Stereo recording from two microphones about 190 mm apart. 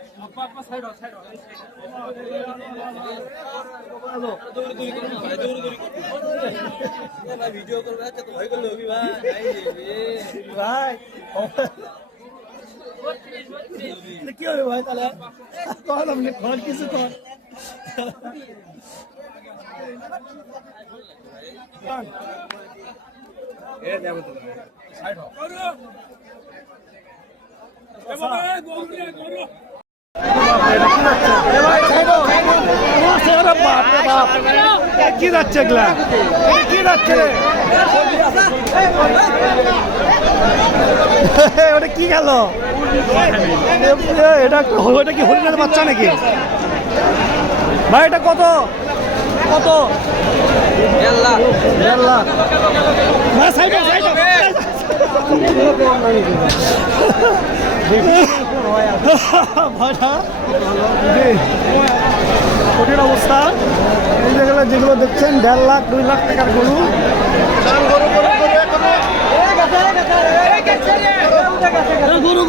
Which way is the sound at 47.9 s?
10° right (ahead or behind).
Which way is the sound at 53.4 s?
30° right (ahead or behind).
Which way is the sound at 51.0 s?
5° left (ahead or behind).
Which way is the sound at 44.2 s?
10° right (ahead or behind).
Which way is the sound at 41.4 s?
15° right (ahead or behind).